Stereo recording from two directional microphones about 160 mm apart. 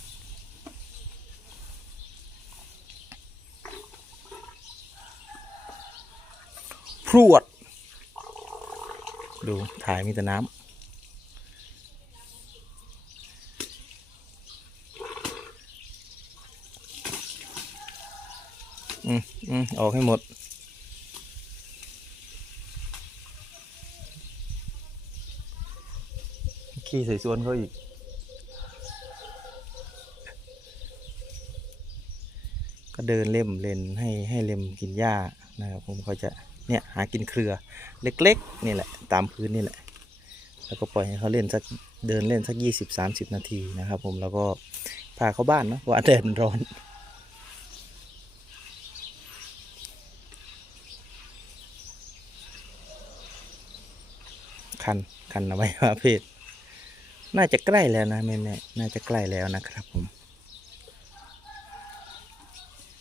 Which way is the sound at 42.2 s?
10° right (ahead or behind).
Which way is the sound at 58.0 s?
10° right (ahead or behind).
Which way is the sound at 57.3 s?
30° right (ahead or behind).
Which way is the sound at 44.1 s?
25° right (ahead or behind).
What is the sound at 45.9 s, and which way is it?
Speech, 35° right (ahead or behind).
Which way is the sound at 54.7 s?
15° right (ahead or behind).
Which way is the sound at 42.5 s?
30° right (ahead or behind).